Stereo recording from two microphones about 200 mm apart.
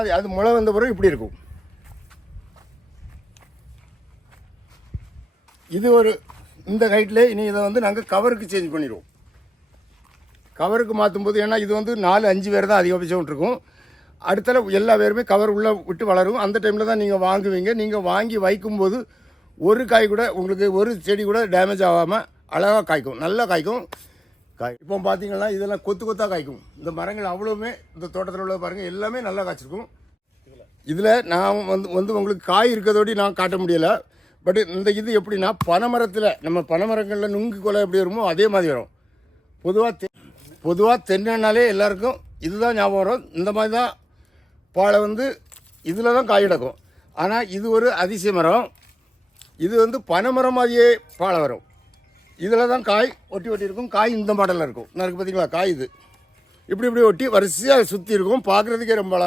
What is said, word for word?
அது முளை வந்த பிறகு இப்படி இருக்கும். இது ஒரு இந்த ஹைட்டில் இனி இதை வந்து நாங்கள் கவருக்கு சேஞ்ச் பண்ணிடுவோம். கவருக்கு மாற்றும் போது ஏன்னா இது வந்து நாலு அஞ்சு பேர் தான் அதிகபட்சம் இருக்கும். அடுத்த எல்லா பேருமே கவர் உள்ளே விட்டு வளரும். அந்த டைமில் தான் நீங்கள் வாங்குவீங்க. நீங்கள் வாங்கி வைக்கும்போது ஒரு காய் கூட உங்களுக்கு ஒரு செடி கூட டேமேஜ் ஆகாமல் அழகாக காய்க்கும், நல்லா காய்க்கும் காய். இப்போ பார்த்தீங்கன்னா இதெல்லாம் கொத்து கொத்தாக காய்க்கும். இந்த மரங்கள் அவ்வளோவுமே இந்த தோட்டத்தில் உள்ள பாருங்கள் எல்லாமே நல்லா காய்ச்சிருக்கும். இதில் நான் வந்து வந்து உங்களுக்கு காய் இருக்கிறதோடு நான் காட்ட முடியலை. பட் இந்த இது எப்படின்னா பனைமரத்தில் நம்ம பனைமரங்களில் நுங்கு கொலை எப்படி வருமோ அதே மாதிரி வரும். பொதுவாக தெ பொதுவாக தென்னைனாலே எல்லாருக்கும் இதுதான் ஞாபகம் வரும். இந்த மாதிரி தான் பாலை வந்து இதில் தான் காய் எடுக்கும். ஆனால் இது ஒரு அதிசய மரம். இது வந்து பனைமரம் மாதிரியே பாலை வரும். இதில் தான் காய் ஒட்டி ஒட்டி இருக்கும். காய் இந்த மாடலில் இருக்கும். நான் இருக்குது பார்த்தீங்களா, காய் இது இப்படி இப்படி ஒட்டி வரிசையாக சுற்றி இருக்கும். பார்க்குறதுக்கே ரொம்ப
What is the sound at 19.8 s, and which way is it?
Speech, centre (ahead or behind).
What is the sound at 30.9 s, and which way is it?
Speech, centre (ahead or behind).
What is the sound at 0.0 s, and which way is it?
A man's voice, centre (ahead or behind).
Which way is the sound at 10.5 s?
Centre (ahead or behind).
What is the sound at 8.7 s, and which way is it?
A man's voice, 5° right (ahead or behind).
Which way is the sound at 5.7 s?
30° right (ahead or behind).